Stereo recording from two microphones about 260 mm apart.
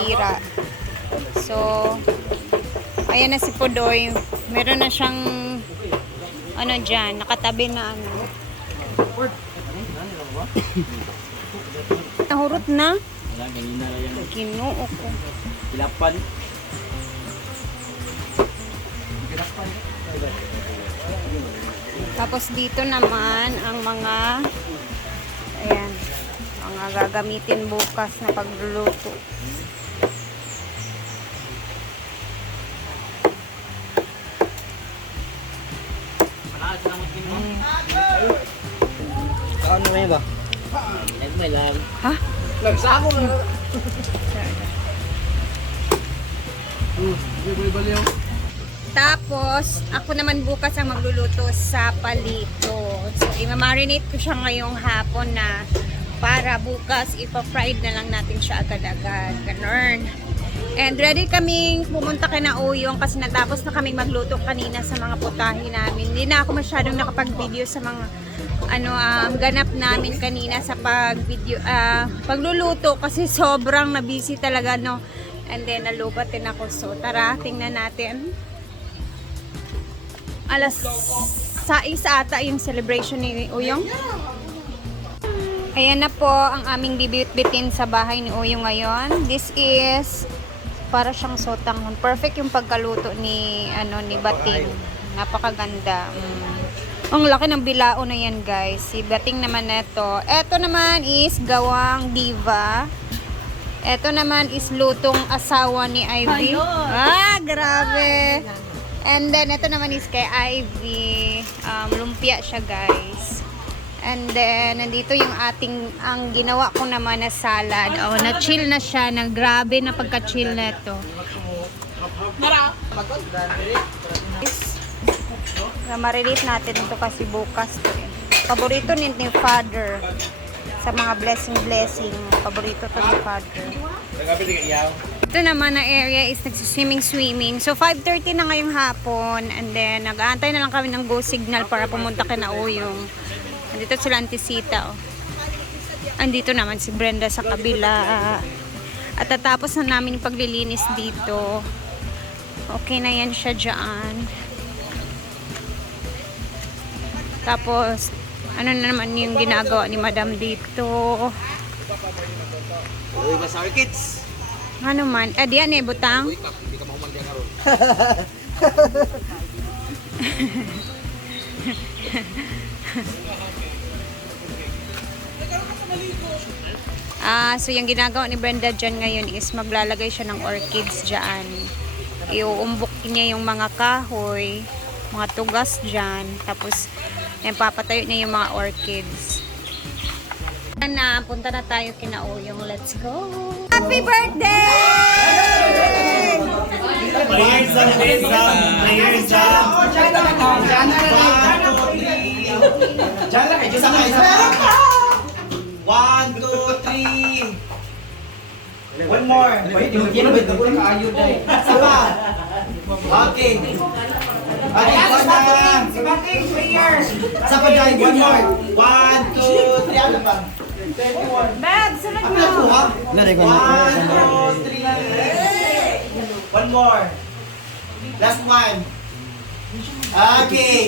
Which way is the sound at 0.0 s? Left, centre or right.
Centre.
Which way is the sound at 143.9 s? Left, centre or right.
Centre.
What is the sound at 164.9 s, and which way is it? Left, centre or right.
Speech, centre.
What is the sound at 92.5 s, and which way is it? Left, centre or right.
A woman's voice, centre.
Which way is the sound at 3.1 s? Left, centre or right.
Centre.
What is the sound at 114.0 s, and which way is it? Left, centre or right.
Speech, centre.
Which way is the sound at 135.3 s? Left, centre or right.
Centre.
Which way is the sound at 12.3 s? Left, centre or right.
Centre.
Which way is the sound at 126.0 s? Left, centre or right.
Centre.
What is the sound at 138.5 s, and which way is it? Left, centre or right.
Speech, centre.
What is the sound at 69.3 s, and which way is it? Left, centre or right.
A woman's voice, centre.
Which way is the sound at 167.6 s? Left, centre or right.
Centre.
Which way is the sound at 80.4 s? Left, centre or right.
Centre.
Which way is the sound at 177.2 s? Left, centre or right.
Centre.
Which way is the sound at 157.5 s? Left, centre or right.
Centre.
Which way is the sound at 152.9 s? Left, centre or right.
Centre.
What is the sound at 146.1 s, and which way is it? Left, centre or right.
Speech, centre.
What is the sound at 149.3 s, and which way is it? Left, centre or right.
Speech, centre.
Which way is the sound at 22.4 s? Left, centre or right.
Centre.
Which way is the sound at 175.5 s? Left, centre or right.
Right.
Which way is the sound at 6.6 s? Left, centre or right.
Centre.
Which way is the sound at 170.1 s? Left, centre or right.
Centre.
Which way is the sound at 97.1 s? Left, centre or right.
Centre.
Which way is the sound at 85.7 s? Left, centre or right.
Centre.